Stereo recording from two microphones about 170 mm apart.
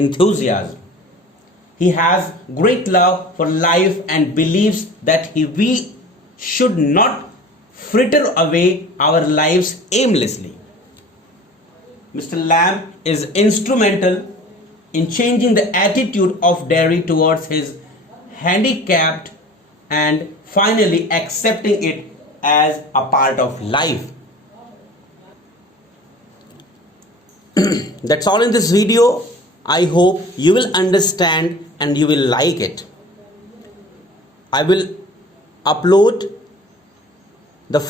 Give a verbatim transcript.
enthusiasm. He has great love for life and believes that he, we should not fritter away our lives aimlessly. Mister Lamb is instrumental in changing the attitude of Derry towards his handicapped and finally accepting it as a part of life. That's all in this video. I hope you will understand and you will like it. I will upload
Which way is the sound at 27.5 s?
25° left (ahead or behind).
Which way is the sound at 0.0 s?
30° left (ahead or behind).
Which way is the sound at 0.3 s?
45° left (ahead or behind).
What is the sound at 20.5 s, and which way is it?
Speech, 55° left (ahead or behind).